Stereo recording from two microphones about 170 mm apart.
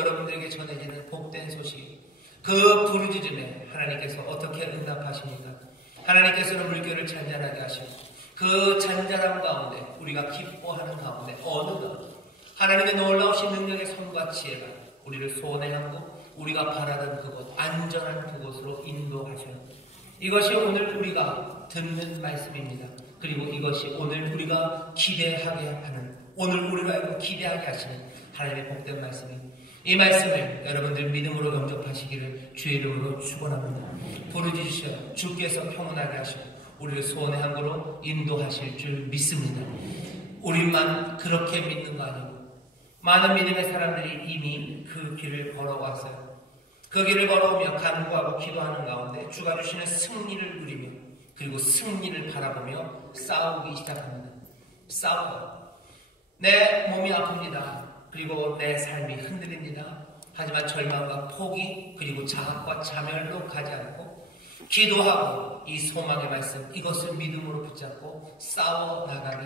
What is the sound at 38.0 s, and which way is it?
A man's voice, 60° left (ahead or behind).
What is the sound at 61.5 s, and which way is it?
A man's voice, 60° left (ahead or behind).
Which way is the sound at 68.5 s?
60° left (ahead or behind).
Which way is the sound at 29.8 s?
65° left (ahead or behind).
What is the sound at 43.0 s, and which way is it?
A man's voice, 60° left (ahead or behind).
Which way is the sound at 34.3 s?
60° left (ahead or behind).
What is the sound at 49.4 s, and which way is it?
A man's voice, 60° left (ahead or behind).